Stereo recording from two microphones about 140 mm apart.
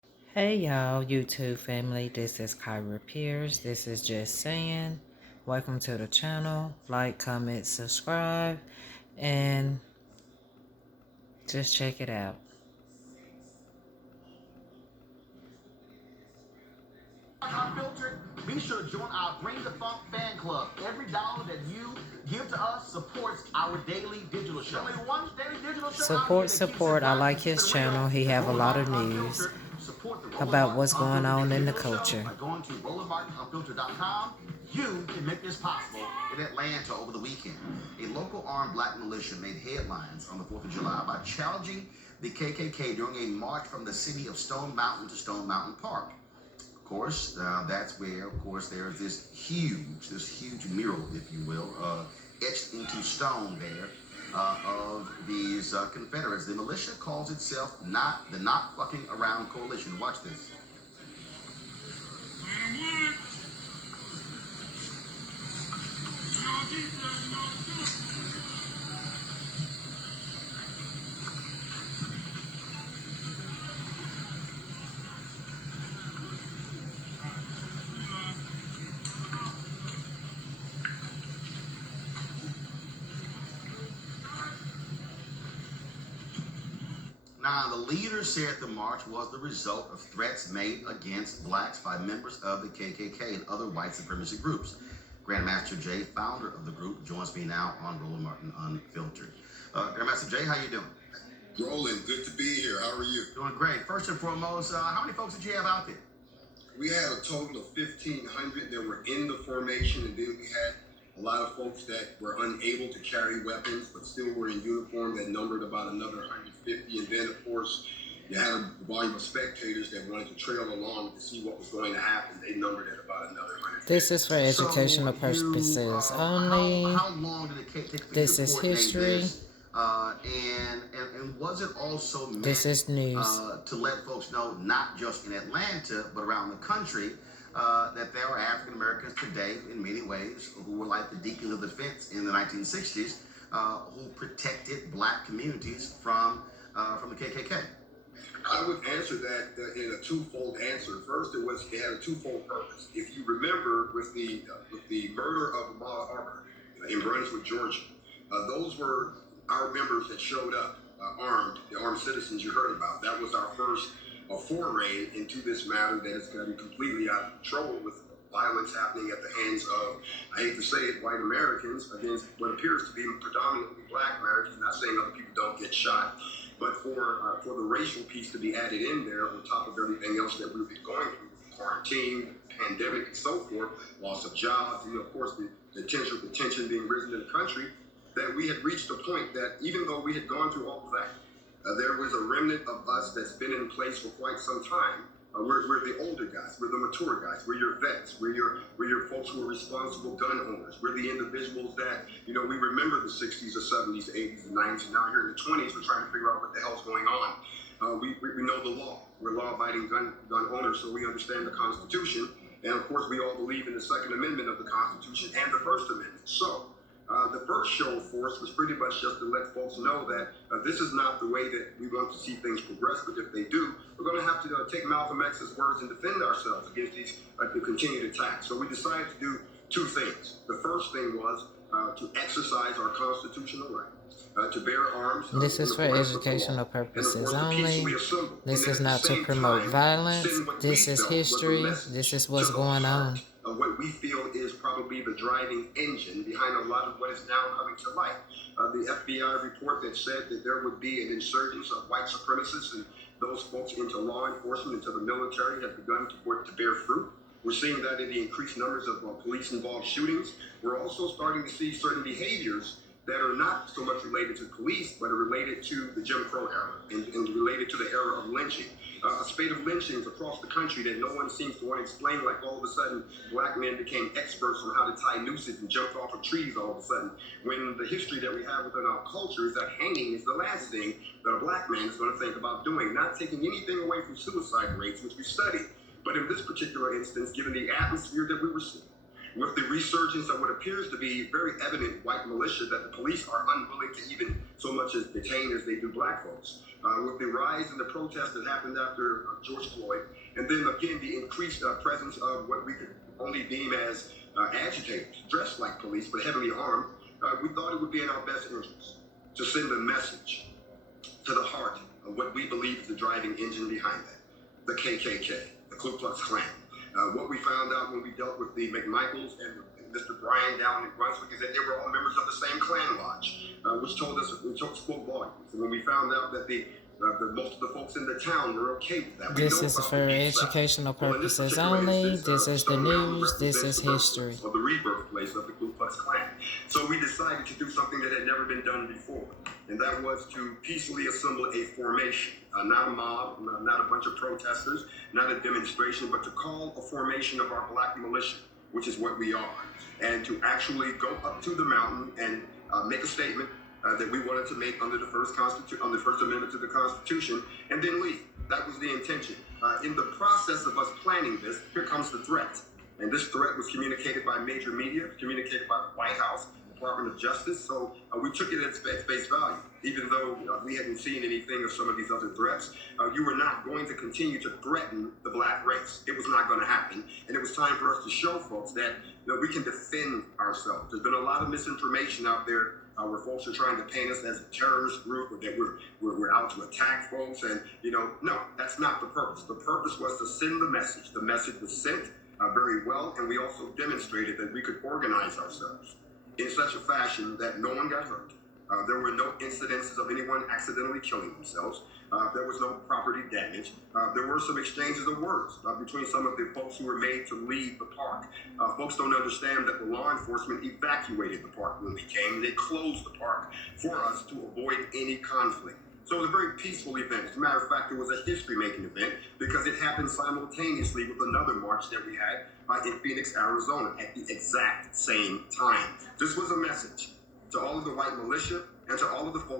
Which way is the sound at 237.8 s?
10° left (ahead or behind).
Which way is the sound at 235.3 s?
35° left (ahead or behind).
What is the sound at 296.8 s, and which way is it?
A man's voice, 10° left (ahead or behind).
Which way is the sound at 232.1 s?
10° left (ahead or behind).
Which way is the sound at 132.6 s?
35° left (ahead or behind).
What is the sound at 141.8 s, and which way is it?
Speech, 10° left (ahead or behind).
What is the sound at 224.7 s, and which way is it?
Speech, 10° left (ahead or behind).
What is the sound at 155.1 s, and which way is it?
A man's voice, 10° left (ahead or behind).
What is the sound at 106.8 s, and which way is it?
A man's voice, 10° left (ahead or behind).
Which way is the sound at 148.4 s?
10° left (ahead or behind).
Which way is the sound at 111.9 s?
10° left (ahead or behind).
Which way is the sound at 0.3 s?
10° left (ahead or behind).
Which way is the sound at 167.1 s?
10° left (ahead or behind).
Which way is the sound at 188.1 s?
10° left (ahead or behind).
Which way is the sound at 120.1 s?
10° left (ahead or behind).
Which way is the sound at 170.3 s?
10° left (ahead or behind).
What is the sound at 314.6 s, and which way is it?
Bird, 10° left (ahead or behind).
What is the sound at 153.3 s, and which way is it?
Speech, 15° left (ahead or behind).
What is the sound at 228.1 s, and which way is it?
Speech, 10° left (ahead or behind).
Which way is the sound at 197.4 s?
15° left (ahead or behind).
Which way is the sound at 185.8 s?
10° left (ahead or behind).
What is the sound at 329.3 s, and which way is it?
Speech, 50° left (ahead or behind).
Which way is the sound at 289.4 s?
5° left (ahead or behind).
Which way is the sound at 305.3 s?
10° left (ahead or behind).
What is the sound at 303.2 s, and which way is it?
A man's voice, 5° left (ahead or behind).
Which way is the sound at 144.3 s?
10° left (ahead or behind).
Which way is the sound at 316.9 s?
10° left (ahead or behind).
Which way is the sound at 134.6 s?
10° left (ahead or behind).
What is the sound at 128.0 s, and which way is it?
Speech, 40° left (ahead or behind).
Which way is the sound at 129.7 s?
10° left (ahead or behind).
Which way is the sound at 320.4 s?
10° left (ahead or behind).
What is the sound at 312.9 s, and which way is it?
A man's voice, 10° left (ahead or behind).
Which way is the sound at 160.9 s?
10° left (ahead or behind).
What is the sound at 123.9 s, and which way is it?
Speech, 40° left (ahead or behind).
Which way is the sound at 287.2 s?
10° left (ahead or behind).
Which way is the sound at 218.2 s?
15° left (ahead or behind).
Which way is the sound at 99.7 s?
Centre (ahead or behind).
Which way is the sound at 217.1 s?
15° left (ahead or behind).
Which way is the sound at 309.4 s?
10° left (ahead or behind).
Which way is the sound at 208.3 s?
15° left (ahead or behind).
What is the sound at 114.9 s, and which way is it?
A man's voice, 10° left (ahead or behind).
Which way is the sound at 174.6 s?
10° left (ahead or behind).